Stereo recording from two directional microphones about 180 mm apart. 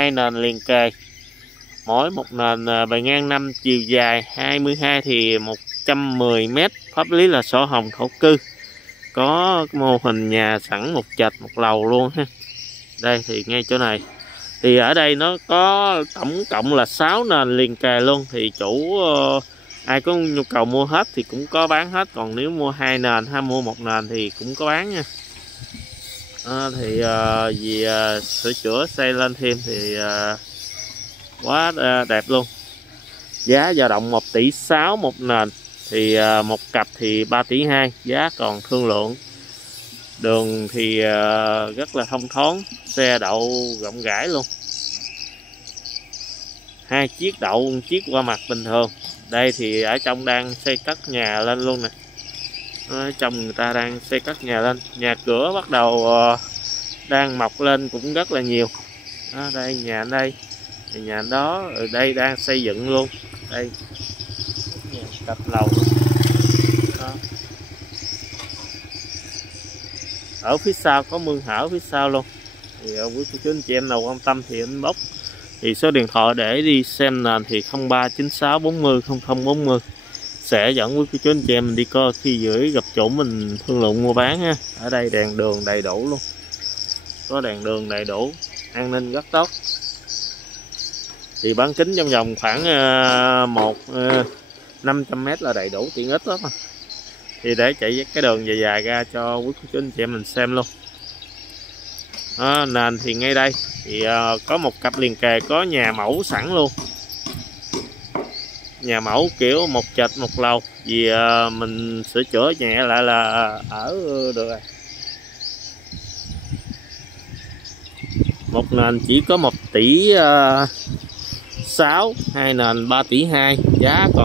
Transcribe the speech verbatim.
hai nền liền kề, mỗi một nền bề ngang năm, chiều dài hai mươi hai thì một trăm mười mét, pháp lý là sổ hồng thổ cư, có mô hình nhà sẵn một trệt một lầu luôn ha. Đây thì ngay chỗ này thì ở đây nó có tổng cộng là sáu nền liền kề luôn, thì chủ uh, ai có nhu cầu mua hết thì cũng có bán hết, còn nếu mua hai nền hay mua một nền thì cũng có bán nha. À, thì uh, vì uh, sửa chữa xây lên thêm thì uh, quá uh, đẹp luôn. Giá dao động một tỷ sáu một nền, thì uh, một cặp thì ba tỷ hai, giá còn thương lượng. Đường thì uh, rất là thông thoáng, xe đậu rộng rãi luôn, hai chiếc đậu một chiếc qua mặt bình thường. Đây thì ở trong đang xây cất nhà lên luôn nè, ở trong người ta đang xây cất nhà lên, nhà cửa bắt đầu uh, đang mọc lên cũng rất là nhiều. Đó, đây nhà đây, nhà đó, ở đây đang xây dựng luôn. Đây nhà tập lầu đó. Ở phía sau có mương hở phía sau luôn, thì quý cô chú anh chị em nào quan tâm thì inbox, thì số điện thoại để đi xem nền thì không ba chín sáu bốn không không không bốn không, sẽ dẫn quý cô chú anh chị em mình đi coi khi gửi gặp chỗ mình thương lượng mua bán ha. Ở đây đèn đường đầy đủ luôn, có đèn đường đầy đủ, an ninh rất tốt. Thì bán kính trong vòng khoảng uh, một uh, năm trăm mét là đầy đủ, tiện ích lắm mà. Thì để chạy cái đường dài dài ra cho quý cô chú anh chị em mình xem luôn. À, nền thì ngay đây thì uh, có một cặp liền kề, có nhà mẫu sẵn luôn, nhà mẫu kiểu một trệt một lầu, vì uh, mình sửa chữa nhẹ lại là ở được rồi. Một nền chỉ có một tỷ sáu, hai nền ba tỷ hai, giá còn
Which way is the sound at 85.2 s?
20° right (ahead or behind).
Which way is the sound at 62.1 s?
15° right (ahead or behind).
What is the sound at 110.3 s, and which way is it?
Speech, centre (ahead or behind).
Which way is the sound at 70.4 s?
15° right (ahead or behind).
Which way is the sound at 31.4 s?
Centre (ahead or behind).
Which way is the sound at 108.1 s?
55° left (ahead or behind).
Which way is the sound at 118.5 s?
30° right (ahead or behind).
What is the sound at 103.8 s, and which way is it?
Speech, 5° right (ahead or behind).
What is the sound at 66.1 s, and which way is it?
Vehicle, 35° left (ahead or behind).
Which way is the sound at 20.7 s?
5° right (ahead or behind).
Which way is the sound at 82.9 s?
20° left (ahead or behind).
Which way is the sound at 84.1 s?
5° right (ahead or behind).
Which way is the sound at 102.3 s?
Centre (ahead or behind).